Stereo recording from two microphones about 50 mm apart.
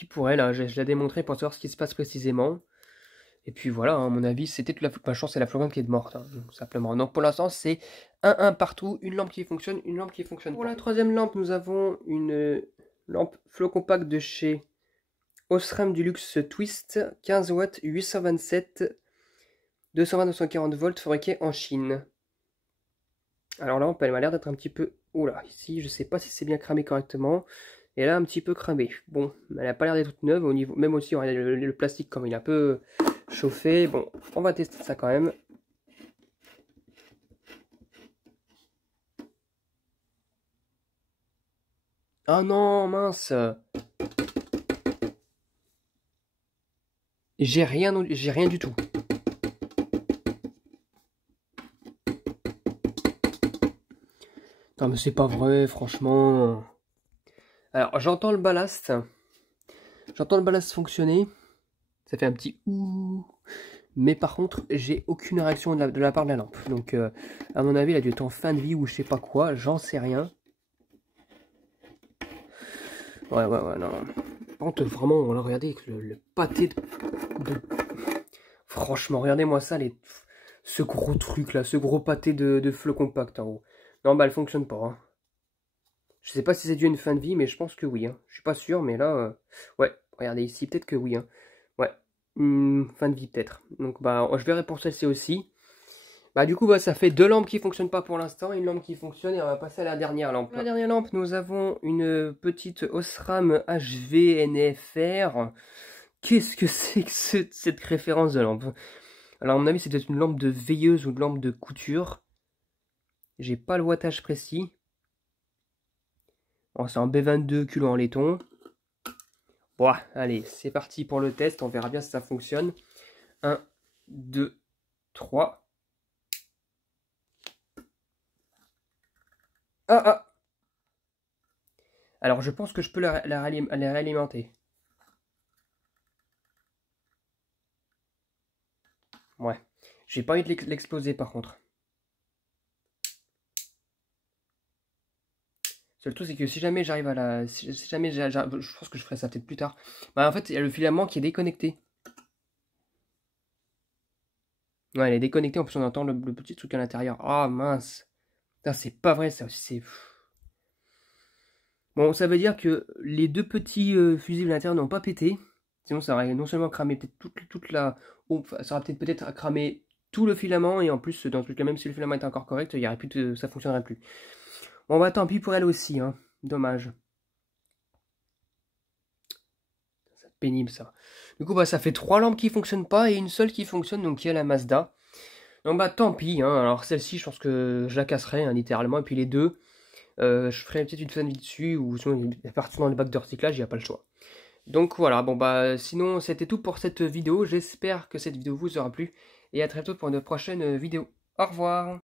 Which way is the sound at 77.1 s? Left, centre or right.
Right.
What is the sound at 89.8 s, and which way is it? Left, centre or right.
Speech, left.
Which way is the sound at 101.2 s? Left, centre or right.
Left.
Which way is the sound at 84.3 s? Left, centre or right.
Left.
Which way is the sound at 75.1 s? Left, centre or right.
Left.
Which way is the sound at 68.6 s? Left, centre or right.
Right.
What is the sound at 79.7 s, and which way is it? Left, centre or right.
Speech, left.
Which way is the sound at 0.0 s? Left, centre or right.
Left.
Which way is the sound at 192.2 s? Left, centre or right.
Left.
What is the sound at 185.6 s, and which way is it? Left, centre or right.
Speech, left.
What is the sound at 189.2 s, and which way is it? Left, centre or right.
Speech, left.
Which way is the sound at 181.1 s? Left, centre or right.
Centre.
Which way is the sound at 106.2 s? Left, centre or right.
Left.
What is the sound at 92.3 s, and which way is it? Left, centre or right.
Speech, left.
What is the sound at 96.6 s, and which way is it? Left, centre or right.
Speech, left.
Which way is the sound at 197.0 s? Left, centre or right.
Left.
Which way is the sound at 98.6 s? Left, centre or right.
Left.